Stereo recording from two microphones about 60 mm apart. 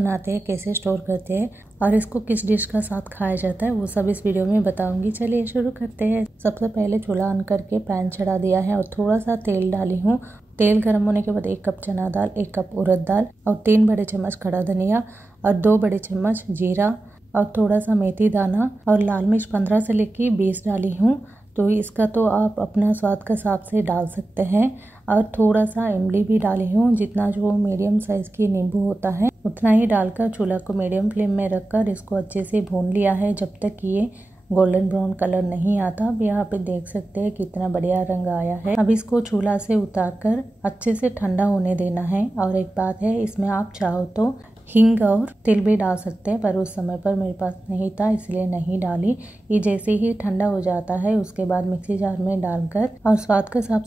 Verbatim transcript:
बनाते हैं, कैसे स्टोर करते हैं और इसको किस डिश का साथ खाया जाता है वो सब इस वीडियो में बताऊंगी। चलिए शुरू करते हैं। सबसे पहले चूल्हा ऑन करके पैन चढ़ा दिया है और थोड़ा सा तेल डाली हूँ। तेल गर्म होने के बाद एक कप चना दाल, एक कप उड़द दाल और तीन बड़े चम्मच खड़ा धनिया और दो बड़े चम्मच जीरा और थोड़ा सा मेथी दाना और लाल मिर्च पंद्रह से लेकर बीस डाली हूँ। तो इसका तो आप अपना स्वाद के हिसाब से डाल सकते हैं। और थोड़ा सा इमली भी डाली हूँ, जितना जो मीडियम साइज़ की नींबू होता है उतना ही डालकर चूल्हा को मीडियम फ्लेम में रखकर इसको अच्छे से भून लिया है जब तक ये गोल्डन ब्राउन कलर नहीं आता। अब यहाँ पे देख सकते हैं कितना बढ़िया रंग आया है। अब इसको चूल्हा से उतार कर अच्छे से ठंडा होने देना है। और एक बात है, इसमें आप चाहो तो हींग और तिल भी डाल सकते हैं, पर उस समय पर मेरे पास नहीं था इसलिए नहीं डाली। ये जैसे ही ठंडा हो जाता है उसके बाद मिक्सी जार में डालकर और स्वाद के हिसाब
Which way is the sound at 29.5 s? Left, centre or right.
Right.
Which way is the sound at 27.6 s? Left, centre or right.
Right.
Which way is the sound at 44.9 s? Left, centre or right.
Right.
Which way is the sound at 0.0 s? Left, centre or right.
Right.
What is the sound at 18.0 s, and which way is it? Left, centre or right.
A woman's voice, right.